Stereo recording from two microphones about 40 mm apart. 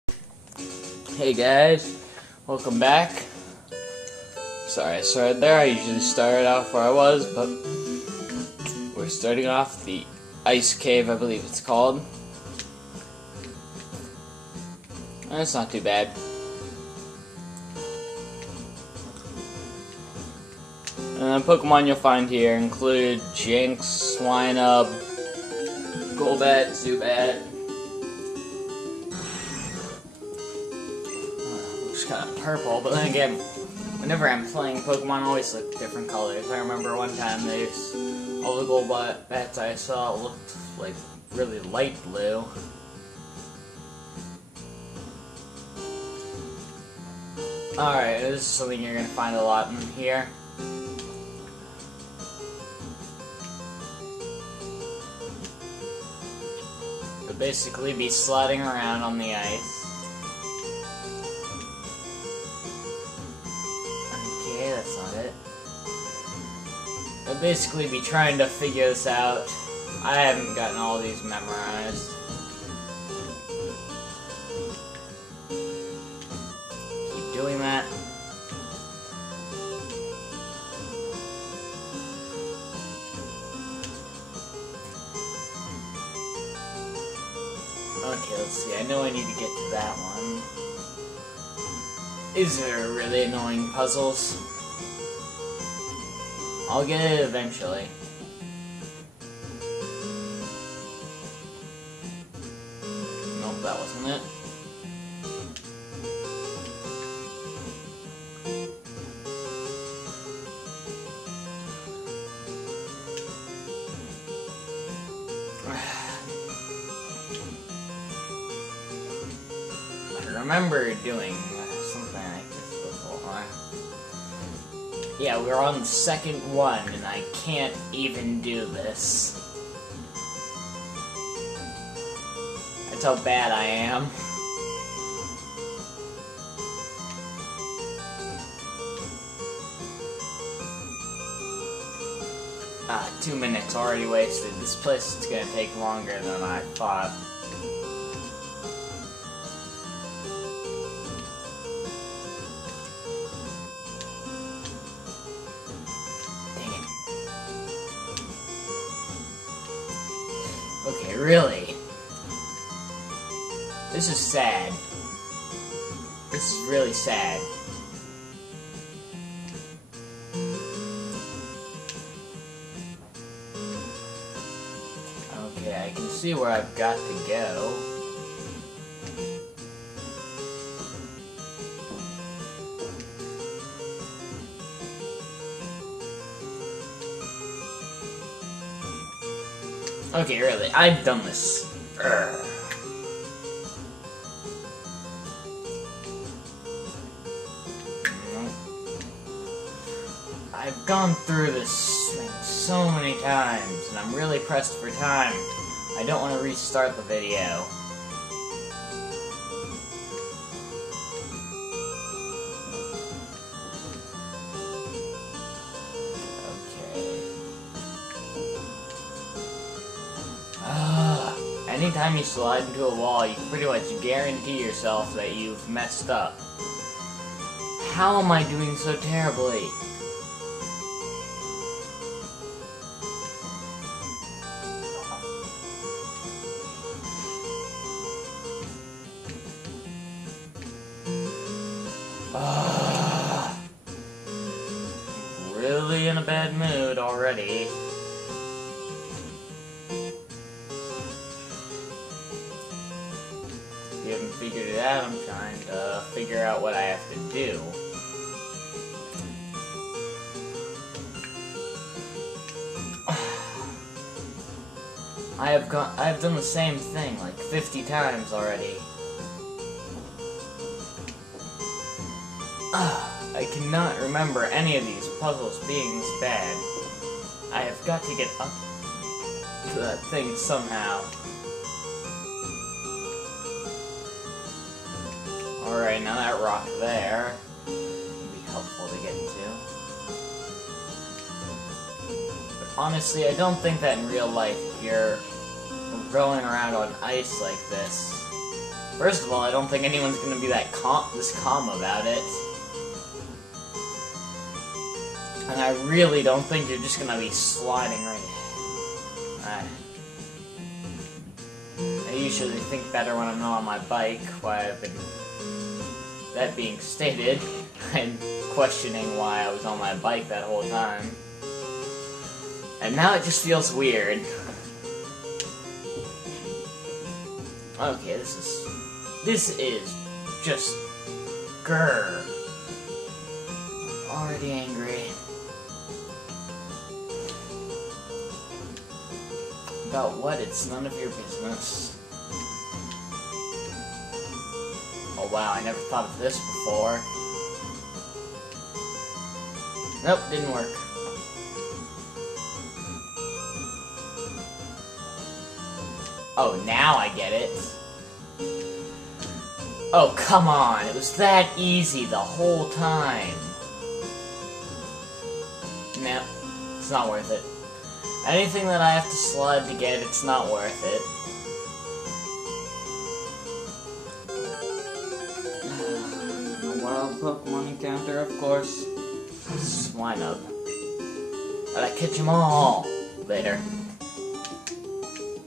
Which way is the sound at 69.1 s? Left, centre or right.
Right.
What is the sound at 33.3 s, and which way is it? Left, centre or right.
Music, centre.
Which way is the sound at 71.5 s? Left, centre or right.
Centre.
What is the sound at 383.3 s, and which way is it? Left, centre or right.
Speech, right.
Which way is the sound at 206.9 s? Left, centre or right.
Centre.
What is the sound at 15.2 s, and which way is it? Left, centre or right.
Music, centre.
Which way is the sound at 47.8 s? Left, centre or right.
Right.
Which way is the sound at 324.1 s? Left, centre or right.
Centre.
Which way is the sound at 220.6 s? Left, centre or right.
Right.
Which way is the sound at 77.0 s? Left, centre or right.
Centre.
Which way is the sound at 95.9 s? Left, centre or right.
Centre.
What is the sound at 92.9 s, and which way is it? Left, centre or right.
Speech, right.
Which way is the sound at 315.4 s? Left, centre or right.
Centre.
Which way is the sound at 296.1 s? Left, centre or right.
Right.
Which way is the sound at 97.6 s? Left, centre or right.
Right.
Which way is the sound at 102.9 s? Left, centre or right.
Centre.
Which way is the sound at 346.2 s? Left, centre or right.
Centre.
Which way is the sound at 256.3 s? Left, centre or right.
Right.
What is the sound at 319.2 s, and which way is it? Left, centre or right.
Speech, right.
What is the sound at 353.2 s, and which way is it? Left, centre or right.
Music, centre.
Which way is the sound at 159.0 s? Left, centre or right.
Centre.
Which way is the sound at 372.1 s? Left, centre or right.
Centre.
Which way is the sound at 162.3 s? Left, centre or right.
Centre.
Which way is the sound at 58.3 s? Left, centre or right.
Right.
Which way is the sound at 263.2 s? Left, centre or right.
Centre.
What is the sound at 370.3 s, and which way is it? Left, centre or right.
Speech, right.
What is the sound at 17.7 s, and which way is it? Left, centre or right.
Music, centre.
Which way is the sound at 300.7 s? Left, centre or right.
Centre.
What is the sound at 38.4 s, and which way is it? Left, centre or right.
Speech, right.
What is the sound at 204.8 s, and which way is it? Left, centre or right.
Speech, centre.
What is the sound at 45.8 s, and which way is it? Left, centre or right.
Music, centre.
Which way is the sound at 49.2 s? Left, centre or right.
Right.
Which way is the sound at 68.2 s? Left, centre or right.
Right.